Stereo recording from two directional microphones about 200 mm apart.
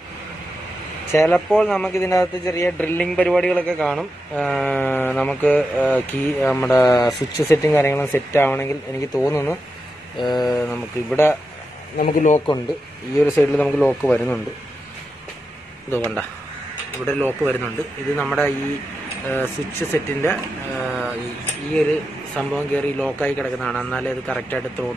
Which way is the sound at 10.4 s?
5° left (ahead or behind).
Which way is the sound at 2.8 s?
5° left (ahead or behind).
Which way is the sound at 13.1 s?
15° left (ahead or behind).